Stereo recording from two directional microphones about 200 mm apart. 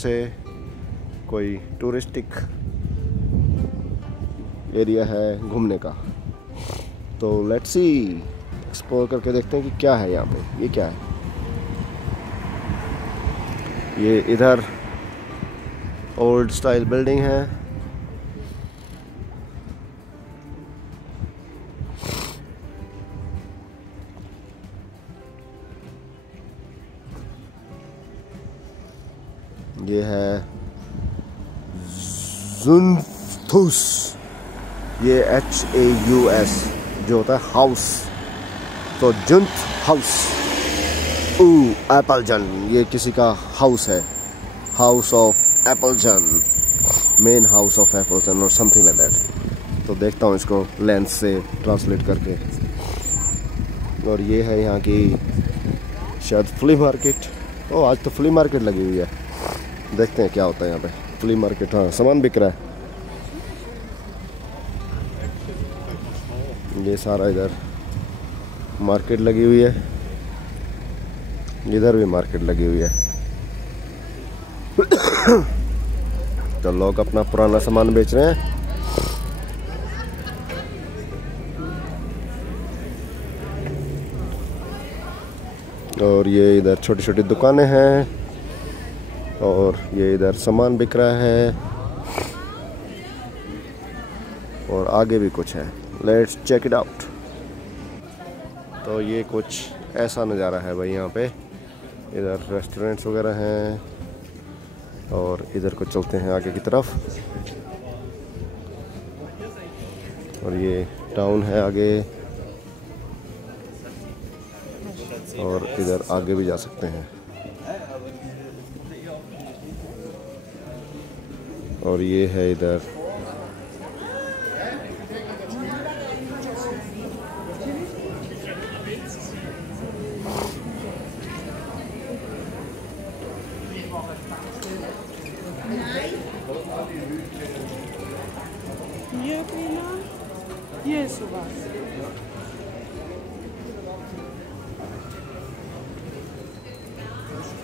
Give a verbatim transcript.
से कोई touristic area है घूमने का, तो लेट्स सी, एक्सप्लोर करके देखते हैं कि क्या है यहाँ पे। ये क्या है? ये इधर ओल्ड स्टाइल बिल्डिंग है, ये है ज़ुन्थुस, ये एच ए यू एस जो होता है हाउस, तो जुन्थ हाउस, ऊ एप्पलजन, ये किसी का हाउस है, house of एप्पलजन, main house of एप्पलजन और समथिंग लाइक दैट। तो देखता हूँ इसको लेंस से ट्रांसलेट करके। और ये है यहाँ की शायद फ्ली मार्केट। ओ आज तो फ्ली मार्केट लगी हुई है, देखते हैं क्या होता है यहाँ पे। फ्ली मार्केट, हाँ सामान बिक रहा है। ये सारा इधर मार्केट लगी हुई है, इधर भी मार्केट लगी हुई है। तो लोग अपना पुराना सामान बेच रहे हैं। और ये इधर छोटी छोटी दुकानें हैं और ये इधर सामान बिक रहा है और आगे भी कुछ है। Let's check it out. तो ये कुछ ऐसा नज़ारा है भाई यहाँ पे। इधर रेस्टोरेंट्स वगैरह हैं और इधर को चलते हैं आगे की तरफ। और ये टाउन है आगे और इधर आगे भी जा सकते हैं। और ये है इधर ये पीना, ये सुबह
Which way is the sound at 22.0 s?
25° left (ahead or behind).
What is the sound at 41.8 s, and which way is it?
Speech, 15° left (ahead or behind).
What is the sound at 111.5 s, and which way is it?
Speech, 15° left (ahead or behind).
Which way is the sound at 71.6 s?
20° left (ahead or behind).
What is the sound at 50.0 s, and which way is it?
Speech, 15° left (ahead or behind).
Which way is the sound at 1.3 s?
10° left (ahead or behind).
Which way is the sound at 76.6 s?
Centre (ahead or behind).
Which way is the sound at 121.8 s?
35° left (ahead or behind).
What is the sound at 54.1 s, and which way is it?
Speech, 30° left (ahead or behind).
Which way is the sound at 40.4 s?
30° right (ahead or behind).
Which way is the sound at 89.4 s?
20° left (ahead or behind).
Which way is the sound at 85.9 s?
35° left (ahead or behind).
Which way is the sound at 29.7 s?
20° left (ahead or behind).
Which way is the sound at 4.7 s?
25° left (ahead or behind).